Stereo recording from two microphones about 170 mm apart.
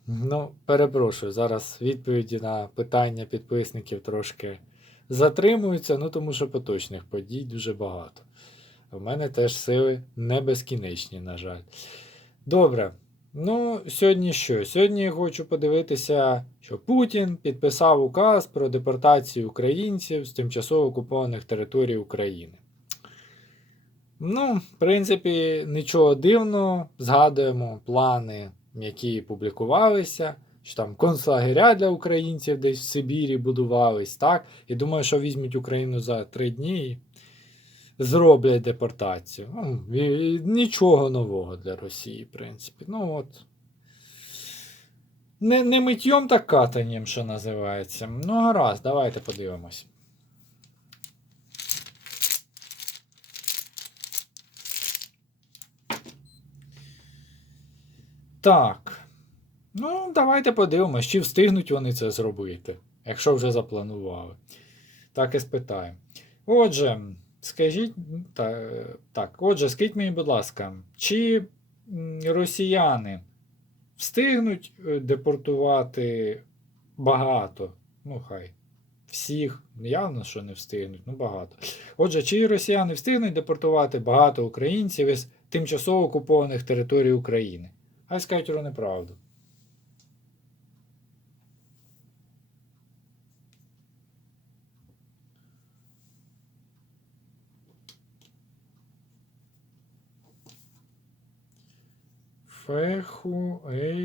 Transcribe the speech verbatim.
Ну, перепрошую, зараз відповіді на питання підписників трошки затримуються, ну тому що поточних подій дуже багато. У мене теж сили не безкінечні, на жаль. Добре. Ну, сьогодні що? Сьогодні я хочу подивитися, що Путін підписав указ про депортацію українців з тимчасово окупованих територій України. Ну, в принципі, нічого дивного. Згадуємо плани, які публікувалися, що там концлагеря для українців десь в Сибірі будувались, так? І думаю, що візьмуть Україну за три дні і зроблять депортацію. Ну, і нічого нового для Росії, в принципі. Ну от. Не, не миттєм, так катанням, що називається. Ну, гаразд, давайте подивимось. Так. Ну, давайте подивимось, чи встигнуть вони це зробити, якщо вже запланували. Так і спитаємо. Отже, скажіть, так, так, отже, скажіть мені, будь ласка, чи росіяни встигнуть депортувати багато, ну хай, всіх, явно, що не встигнуть, ну багато. Отже, чи росіяни встигнуть депортувати багато українців із тимчасово окупованих територій України? Хай скажуть про неправду. Феху, ей.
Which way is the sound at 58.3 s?
45° left (ahead or behind).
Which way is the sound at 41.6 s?
30° left (ahead or behind).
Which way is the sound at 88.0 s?
35° left (ahead or behind).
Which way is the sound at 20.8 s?
35° left (ahead or behind).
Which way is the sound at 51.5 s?
75° left (ahead or behind).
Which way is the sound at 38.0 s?
35° left (ahead or behind).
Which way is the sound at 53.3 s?
65° left (ahead or behind).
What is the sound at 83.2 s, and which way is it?
Speech, 45° left (ahead or behind).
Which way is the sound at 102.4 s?
35° left (ahead or behind).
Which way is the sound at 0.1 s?
25° left (ahead or behind).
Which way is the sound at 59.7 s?
45° left (ahead or behind).